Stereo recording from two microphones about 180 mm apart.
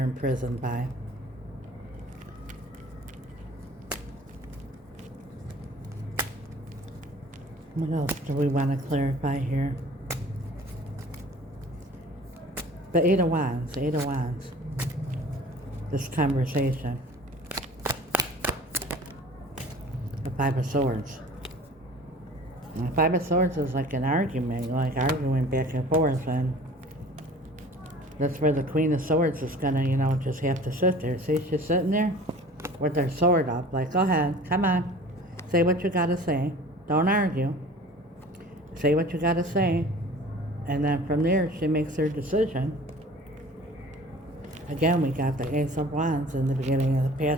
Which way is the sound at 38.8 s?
50° right (ahead or behind).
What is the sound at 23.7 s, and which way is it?
Speech, 50° right (ahead or behind).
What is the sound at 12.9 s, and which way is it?
Speech, 50° right (ahead or behind).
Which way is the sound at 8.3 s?
45° right (ahead or behind).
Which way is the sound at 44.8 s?
50° right (ahead or behind).